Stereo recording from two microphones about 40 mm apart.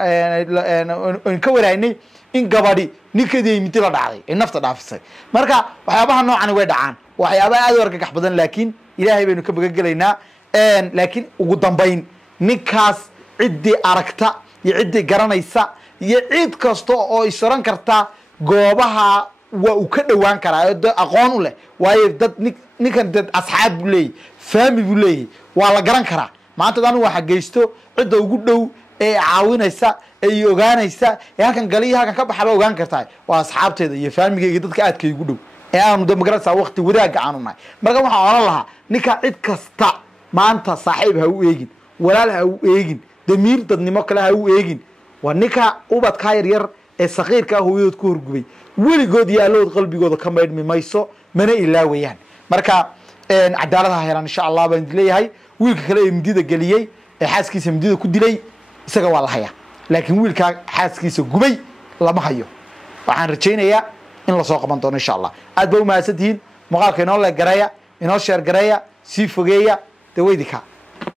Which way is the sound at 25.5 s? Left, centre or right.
Centre.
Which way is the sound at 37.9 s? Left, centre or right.
Centre.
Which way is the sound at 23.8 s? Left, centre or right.
Centre.